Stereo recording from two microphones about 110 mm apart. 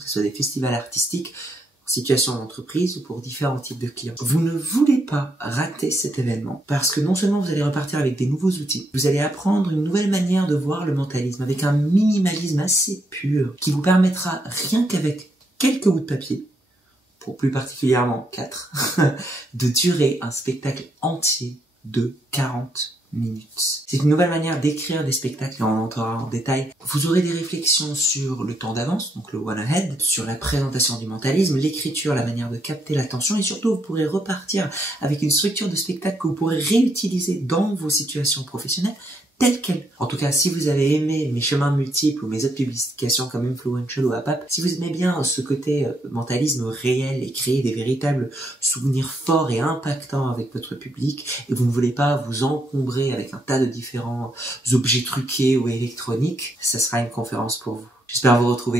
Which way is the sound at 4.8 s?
20° left (ahead or behind).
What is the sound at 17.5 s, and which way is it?
Speech, 30° left (ahead or behind).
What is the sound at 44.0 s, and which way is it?
Speech, 5° right (ahead or behind).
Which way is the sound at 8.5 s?
25° left (ahead or behind).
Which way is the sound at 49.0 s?
20° left (ahead or behind).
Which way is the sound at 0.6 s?
25° left (ahead or behind).